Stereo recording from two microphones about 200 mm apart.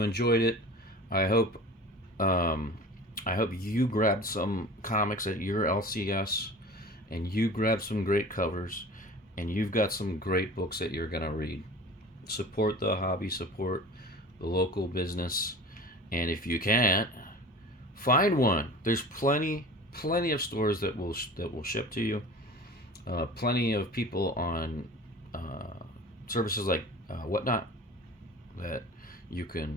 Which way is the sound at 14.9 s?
50° left (ahead or behind).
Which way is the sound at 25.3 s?
45° left (ahead or behind).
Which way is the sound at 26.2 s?
45° left (ahead or behind).